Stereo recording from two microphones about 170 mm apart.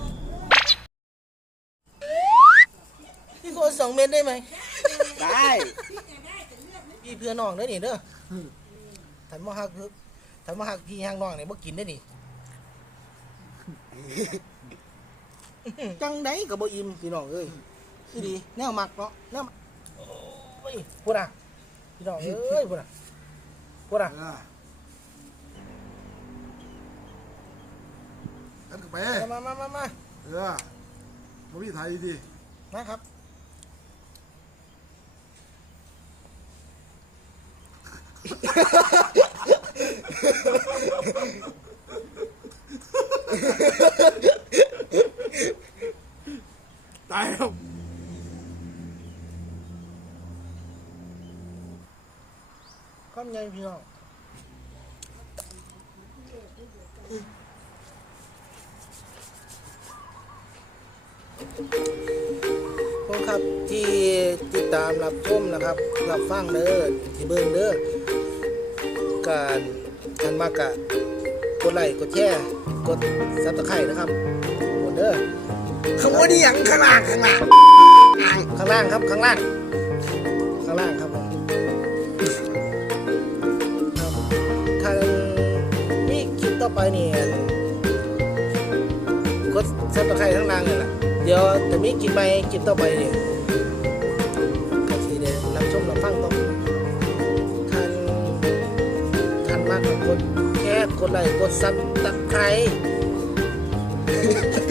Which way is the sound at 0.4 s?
5° left (ahead or behind).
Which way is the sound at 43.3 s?
70° right (ahead or behind).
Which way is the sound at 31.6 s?
20° right (ahead or behind).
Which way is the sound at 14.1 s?
45° right (ahead or behind).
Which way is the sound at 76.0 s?
85° left.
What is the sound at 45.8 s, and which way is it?
Whimper, 10° right (ahead or behind).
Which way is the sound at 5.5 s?
Centre (ahead or behind).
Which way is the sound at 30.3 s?
20° right (ahead or behind).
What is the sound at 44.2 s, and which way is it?
Hiccup, 70° right (ahead or behind).